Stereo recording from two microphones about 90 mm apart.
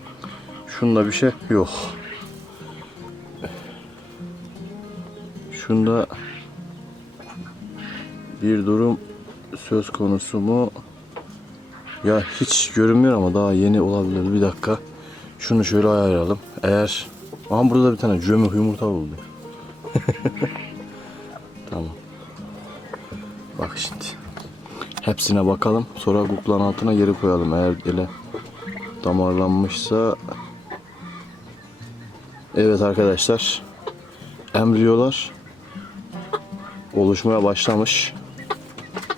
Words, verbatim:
Şunda bir şey yok. Şunda bir durum söz konusu mu? Ya hiç görünmüyor ama daha yeni olabilir. Bir dakika. Şunu şöyle ayarlayalım. Eğer... Aha burada bir tane cömük yumurta buldu. Tamam. Bak şimdi. Hepsine bakalım. Sonra kuklanın altına geri koyalım. Eğer ele damarlanmışsa. Evet arkadaşlar. Embriyolar oluşmaya başlamış.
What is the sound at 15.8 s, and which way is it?
Speech, centre (ahead or behind).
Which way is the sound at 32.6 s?
30° left (ahead or behind).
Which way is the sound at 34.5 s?
30° left (ahead or behind).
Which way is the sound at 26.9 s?
35° left (ahead or behind).